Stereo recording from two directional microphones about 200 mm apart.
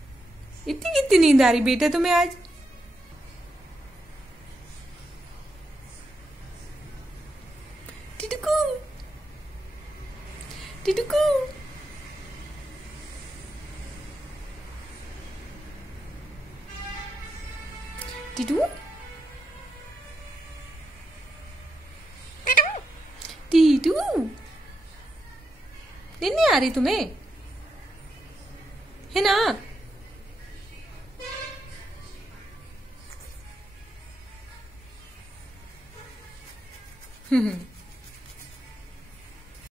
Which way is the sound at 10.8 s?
Centre (ahead or behind).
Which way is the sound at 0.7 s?
Centre (ahead or behind).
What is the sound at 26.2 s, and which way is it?
A woman's voice, centre (ahead or behind).